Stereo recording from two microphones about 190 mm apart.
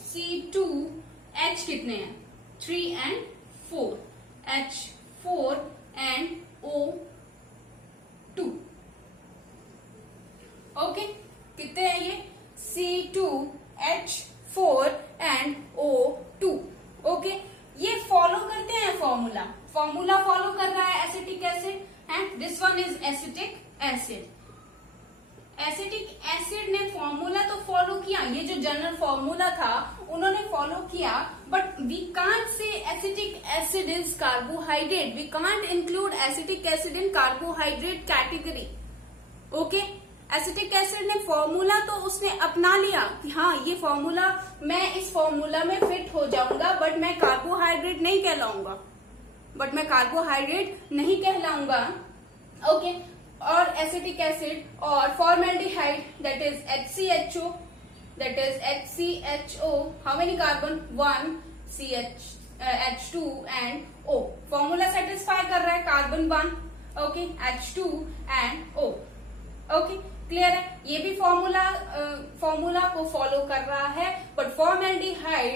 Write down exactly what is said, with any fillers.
C to H कितने हैं? Three and four, H four and O to. Okay, कितने हैं ये? सी to H four and O to. Okay, ये follow करते हैं फॉर्मूला, फॉर्मूला फॉलो कर रहा है acetic acid and this one is acetic acid. Acetic acid ने फॉर्मूला तो फॉलो किया, ये जो जनरल फॉर्मूला था उन्होंने फॉलो किया, but we can't say acetic acid is carbohydrate, we can't include acetic acid in carbohydrate category. Okay, acetic acid ने formula तो उसने अपना लिया कि हाँ ये फॉर्मूला, मैं इस फॉर्मूला में फिट हो जाऊंगा, बट मैं कार्बोहाइड्रेट नहीं कहलाऊंगा, बट मैं कार्बोहाइड्रेट नहीं कहलाऊंगा। ओके, और एसिटिक एसिड और formaldehyde that is H C H O, that is H C H O, how many carbon? One, C H H two and O। Formula satisfy कर रहा है, carbon one, okay, H two and O। Okay, clear है? ये भी formula formula को follow कर रहा है, बट फॉर्मेल्डिहाइड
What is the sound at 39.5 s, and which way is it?
A woman's voice, 10° right (ahead or behind).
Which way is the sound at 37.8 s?
10° right (ahead or behind).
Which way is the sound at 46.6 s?
10° right (ahead or behind).